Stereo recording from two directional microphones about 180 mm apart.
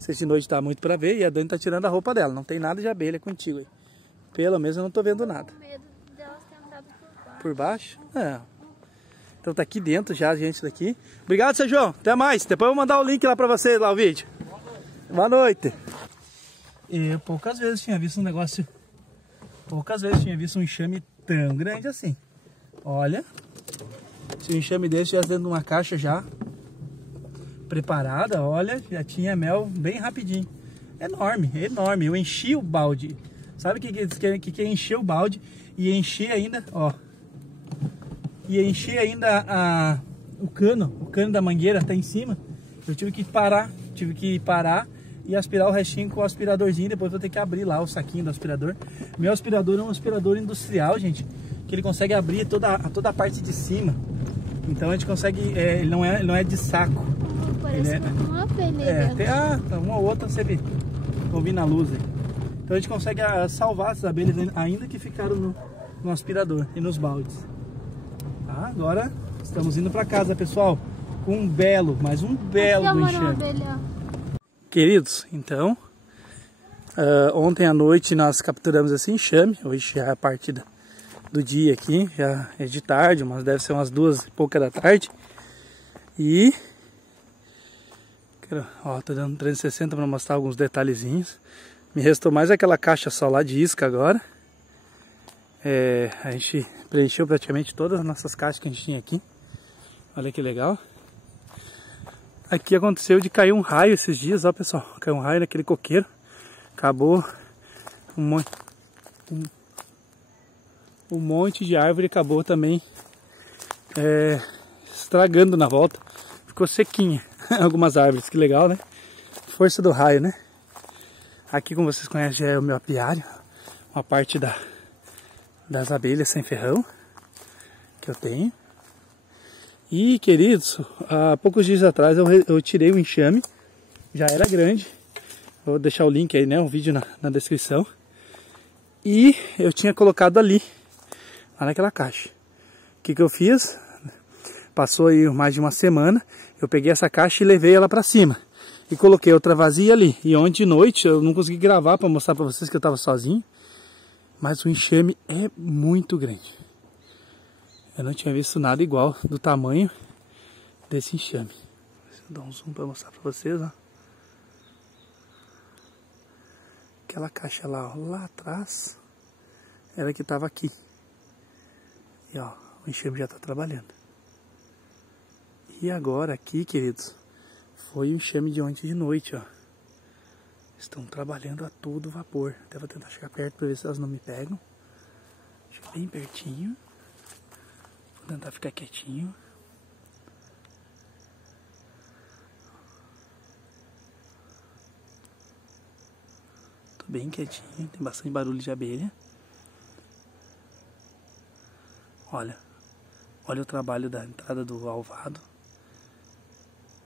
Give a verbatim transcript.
sei se de noite tá muito pra ver. E a Dani tá tirando a roupa dela. Não tem nada de abelha contigo aí. Pelo menos eu não tô vendo nada. Eu tô com medo delas tentar por baixo. Por baixo? É. Então tá aqui dentro já a gente daqui. Obrigado, seu João. Até mais. Depois eu vou mandar o link lá pra vocês, lá o vídeo. Boa noite. Eu poucas vezes tinha visto um negócio... Poucas vezes tinha visto um enxame tão grande assim. Olha. Se um enxame desse estivesse dentro de uma caixa já preparada, olha, já tinha mel bem rapidinho. Enorme, enorme. Eu enchi o balde. Sabe o que, que, que, que é encher o balde? E encher ainda, ó. E encher ainda a, o cano, o cano da mangueira tá em cima. Eu tive que parar, tive que parar e aspirar o restinho com o aspiradorzinho. Depois vou ter que abrir lá o saquinho do aspirador. Meu aspirador é um aspirador industrial, gente, que ele consegue abrir toda, toda a parte de cima. Então a gente consegue, é, ele não é, ele não é de saco. Parece ele é, uma abelha. É, tem ah, uma ou outra você vê, combina a luz aí. Então a gente consegue a, salvar essas abelhas ainda que ficaram no, no aspirador e nos baldes. Tá, agora estamos indo para casa, pessoal, com um belo, mas um belo do enxame. Queridos, então, uh, ontem à noite nós capturamos esse enxame. Hoje já é a parte da, do dia aqui, já é de tarde, mas deve ser umas duas e pouca da tarde. E, ó, tô dando trezentos e sessenta para mostrar alguns detalhezinhos. Me restou mais aquela caixa só lá de isca agora. É, a gente preencheu praticamente todas as nossas caixas que a gente tinha aqui. Olha que legal. Aqui aconteceu de cair um raio esses dias, ó pessoal. Caiu um raio naquele coqueiro. Acabou um monte, um, um monte de árvore acabou também é, estragando na volta. Ficou sequinha algumas árvores, que legal, né? Força do raio, né? Aqui, como vocês conhecem, já é o meu apiário. Uma parte da, das abelhas sem ferrão que eu tenho. E, queridos, há poucos dias atrás eu, eu tirei o enxame. Já era grande. Vou deixar o link aí, né? O vídeo na, na descrição. E eu tinha colocado ali, lá naquela caixa. O que que eu fiz? Passou aí mais de uma semana. Eu peguei essa caixa e levei ela pra cima. E coloquei outra vazia ali. E ontem de noite eu não consegui gravar para mostrar para vocês que eu estava sozinho. Mas o enxame é muito grande. Eu não tinha visto nada igual do tamanho desse enxame. Vou dar um zoom para mostrar para vocês, ó. Aquela caixa lá, ó, lá atrás, era que estava aqui. E ó, o enxame já está trabalhando. E agora aqui, queridos, foi o enxame de ontem de noite, ó. Estão trabalhando a todo vapor. Até vou tentar chegar perto para ver se elas não me pegam. Chega bem pertinho. Vou tentar ficar quietinho. Tô bem quietinho. Tem bastante barulho de abelha. Olha. Olha o trabalho da entrada do alvado.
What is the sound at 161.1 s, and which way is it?
Speech, 30° left (ahead or behind).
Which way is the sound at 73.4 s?
20° right (ahead or behind).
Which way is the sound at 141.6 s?
10° left (ahead or behind).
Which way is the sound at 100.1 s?
35° left (ahead or behind).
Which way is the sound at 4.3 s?
25° right (ahead or behind).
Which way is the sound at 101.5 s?
25° left (ahead or behind).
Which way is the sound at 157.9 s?
30° left (ahead or behind).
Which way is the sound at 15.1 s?
15° right (ahead or behind).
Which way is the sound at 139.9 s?
Centre (ahead or behind).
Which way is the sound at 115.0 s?
30° left (ahead or behind).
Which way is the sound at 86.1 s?
15° right (ahead or behind).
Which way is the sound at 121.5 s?
10° left (ahead or behind).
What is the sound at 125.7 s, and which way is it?
Speech, 25° left (ahead or behind).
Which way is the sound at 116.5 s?
5° left (ahead or behind).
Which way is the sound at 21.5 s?
10° right (ahead or behind).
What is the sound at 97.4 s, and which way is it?
Speech, 5° left (ahead or behind).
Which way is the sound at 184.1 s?
15° left (ahead or behind).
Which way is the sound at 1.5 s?
15° right (ahead or behind).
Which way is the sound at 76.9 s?
25° right (ahead or behind).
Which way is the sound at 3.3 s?
25° right (ahead or behind).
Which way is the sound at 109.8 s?
10° left (ahead or behind).